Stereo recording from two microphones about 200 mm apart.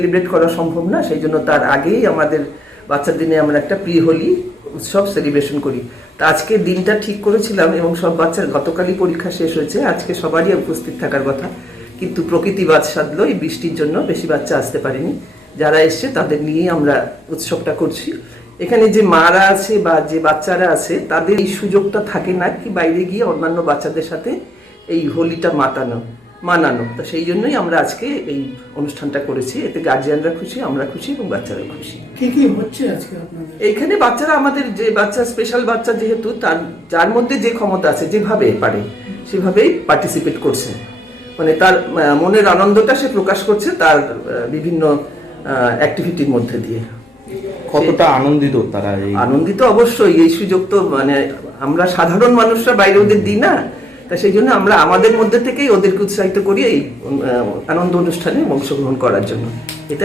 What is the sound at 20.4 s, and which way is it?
Speech, centre (ahead or behind).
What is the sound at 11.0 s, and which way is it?
A man's voice, centre (ahead or behind).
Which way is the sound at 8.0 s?
15° left (ahead or behind).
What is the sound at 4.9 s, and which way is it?
A man's voice, 5° left (ahead or behind).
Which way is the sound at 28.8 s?
10° left (ahead or behind).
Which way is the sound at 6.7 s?
Centre (ahead or behind).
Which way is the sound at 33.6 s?
10° left (ahead or behind).